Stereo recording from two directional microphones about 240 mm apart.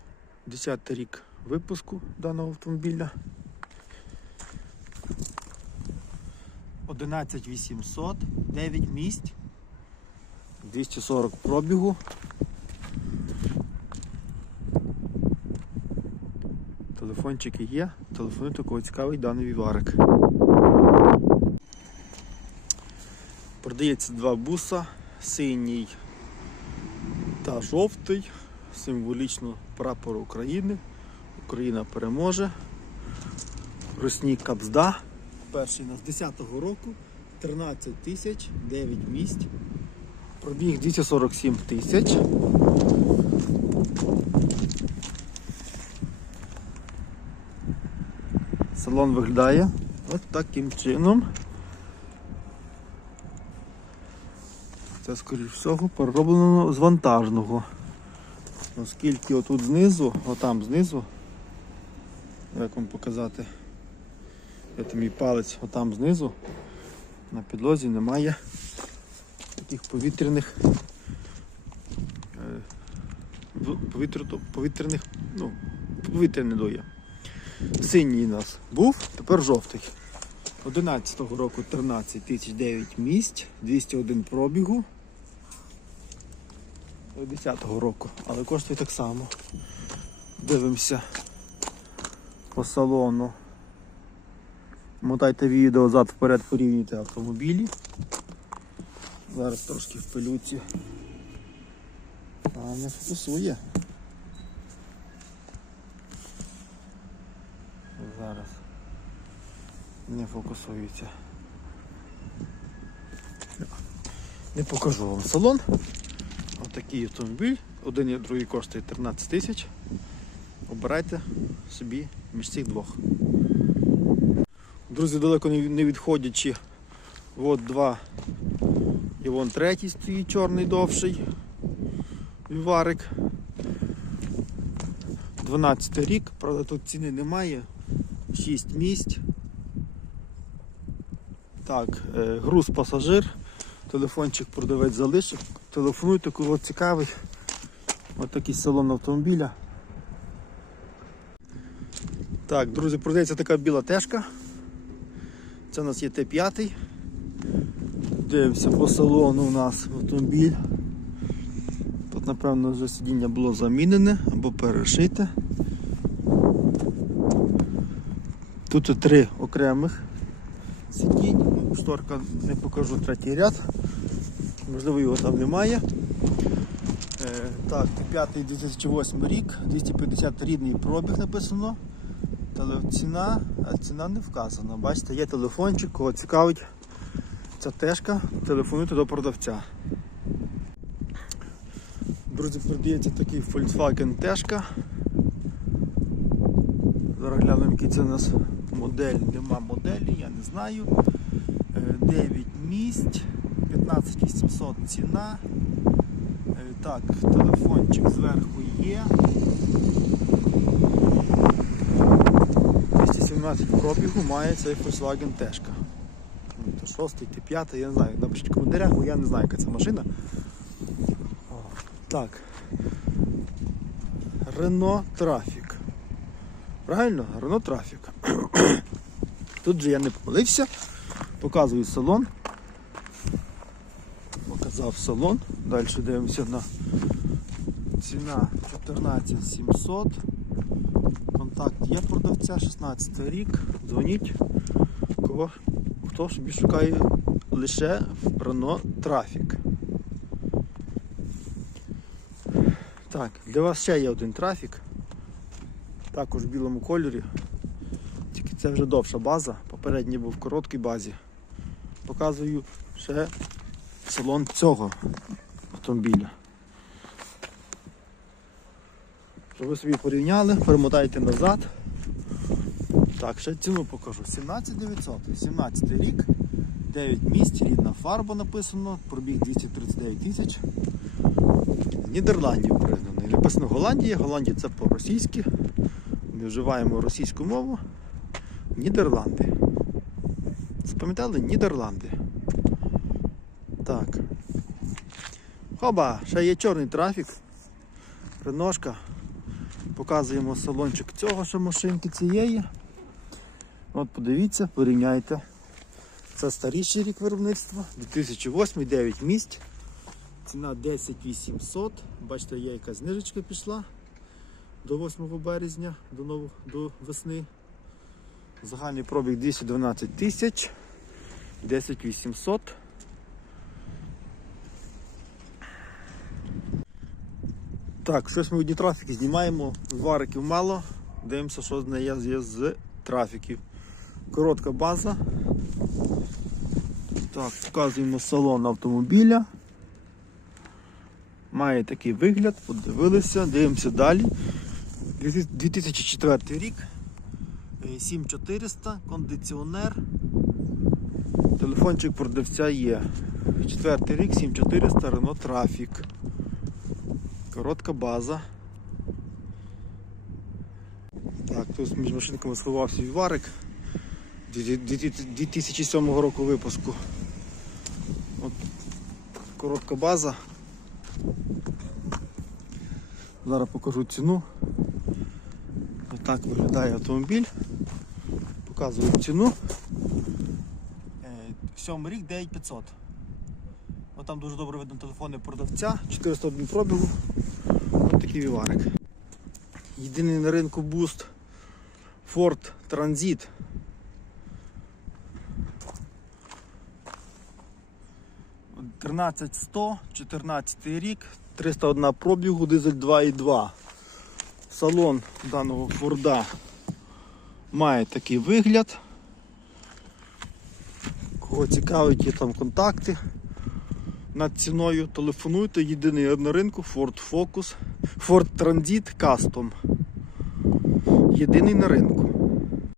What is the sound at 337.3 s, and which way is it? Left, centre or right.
Speech, centre.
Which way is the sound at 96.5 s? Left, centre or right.
Centre.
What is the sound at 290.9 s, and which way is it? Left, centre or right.
Speech, centre.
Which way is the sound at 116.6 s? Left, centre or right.
Centre.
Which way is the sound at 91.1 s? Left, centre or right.
Centre.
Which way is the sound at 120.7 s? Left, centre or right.
Centre.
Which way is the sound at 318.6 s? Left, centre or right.
Centre.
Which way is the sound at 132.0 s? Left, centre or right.
Centre.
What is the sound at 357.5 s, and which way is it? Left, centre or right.
Speech, centre.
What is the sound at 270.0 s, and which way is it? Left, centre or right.
Speech, left.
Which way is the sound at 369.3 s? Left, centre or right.
Centre.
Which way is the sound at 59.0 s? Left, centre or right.
Centre.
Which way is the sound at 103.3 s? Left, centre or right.
Centre.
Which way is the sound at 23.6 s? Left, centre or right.
Centre.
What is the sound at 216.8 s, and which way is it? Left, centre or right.
Speech, centre.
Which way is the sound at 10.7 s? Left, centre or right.
Left.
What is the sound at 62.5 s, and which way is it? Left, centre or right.
Speech, centre.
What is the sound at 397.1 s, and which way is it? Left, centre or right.
Walk, centre.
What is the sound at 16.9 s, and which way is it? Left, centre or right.
Speech, centre.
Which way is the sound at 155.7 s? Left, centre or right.
Centre.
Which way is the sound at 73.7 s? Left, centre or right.
Centre.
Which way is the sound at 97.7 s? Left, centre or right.
Centre.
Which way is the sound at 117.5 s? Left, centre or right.
Centre.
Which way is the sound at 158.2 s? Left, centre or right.
Left.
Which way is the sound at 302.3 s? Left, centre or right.
Right.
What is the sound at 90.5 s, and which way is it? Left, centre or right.
Speech, left.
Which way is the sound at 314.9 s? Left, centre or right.
Left.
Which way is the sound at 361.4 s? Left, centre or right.
Centre.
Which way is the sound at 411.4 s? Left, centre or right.
Centre.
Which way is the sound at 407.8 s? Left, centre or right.
Centre.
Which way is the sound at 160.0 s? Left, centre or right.
Centre.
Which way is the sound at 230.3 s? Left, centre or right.
Centre.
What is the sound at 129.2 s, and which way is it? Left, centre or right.
Speech, centre.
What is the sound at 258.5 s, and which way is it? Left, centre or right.
Speech, left.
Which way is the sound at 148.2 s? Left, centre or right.
Right.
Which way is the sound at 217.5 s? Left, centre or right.
Centre.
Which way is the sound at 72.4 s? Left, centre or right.
Centre.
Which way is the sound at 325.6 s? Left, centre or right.
Centre.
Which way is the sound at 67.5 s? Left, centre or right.
Centre.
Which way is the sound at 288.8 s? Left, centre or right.
Centre.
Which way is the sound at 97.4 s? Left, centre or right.
Centre.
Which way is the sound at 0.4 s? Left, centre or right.
Centre.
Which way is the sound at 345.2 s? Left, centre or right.
Centre.